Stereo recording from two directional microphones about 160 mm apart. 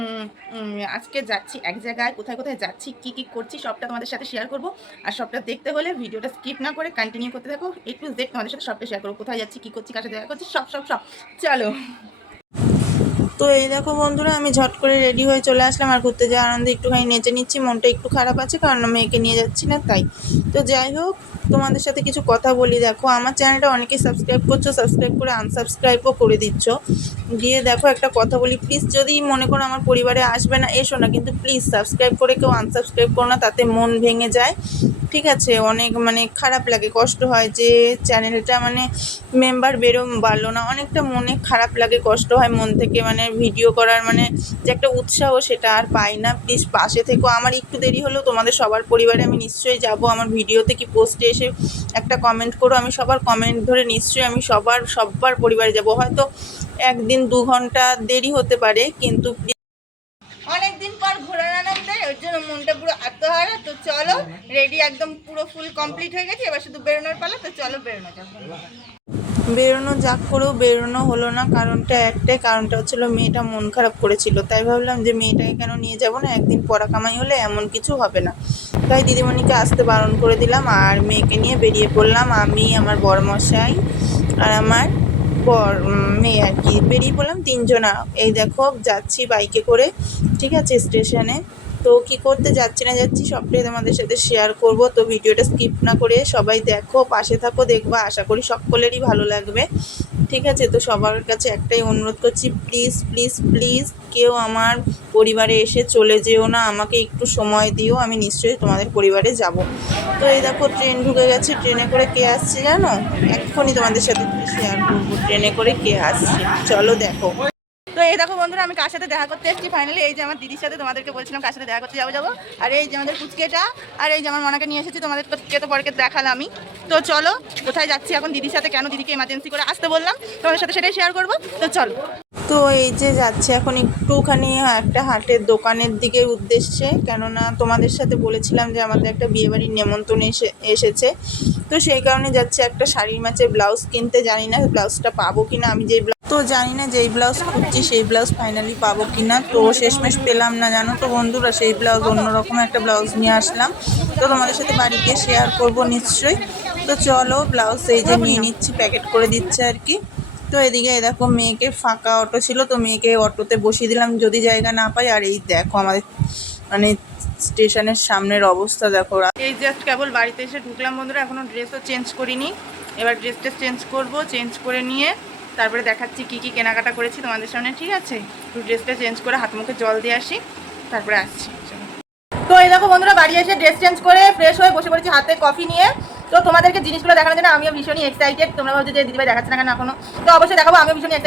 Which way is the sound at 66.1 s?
Centre (ahead or behind).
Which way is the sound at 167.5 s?
15° left (ahead or behind).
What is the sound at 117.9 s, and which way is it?
A woman's voice, 10° right (ahead or behind).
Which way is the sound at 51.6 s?
5° left (ahead or behind).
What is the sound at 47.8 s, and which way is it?
Speech, 15° left (ahead or behind).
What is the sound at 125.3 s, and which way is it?
A woman's voice, centre (ahead or behind).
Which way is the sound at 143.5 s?
15° left (ahead or behind).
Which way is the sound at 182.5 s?
Centre (ahead or behind).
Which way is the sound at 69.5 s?
20° left (ahead or behind).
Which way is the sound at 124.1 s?
25° left (ahead or behind).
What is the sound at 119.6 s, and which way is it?
A woman's voice, 25° right (ahead or behind).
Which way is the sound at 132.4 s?
20° left (ahead or behind).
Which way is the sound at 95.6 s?
20° left (ahead or behind).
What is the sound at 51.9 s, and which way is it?
Speech, 15° left (ahead or behind).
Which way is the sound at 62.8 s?
Centre (ahead or behind).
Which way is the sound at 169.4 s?
Centre (ahead or behind).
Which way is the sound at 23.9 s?
20° left (ahead or behind).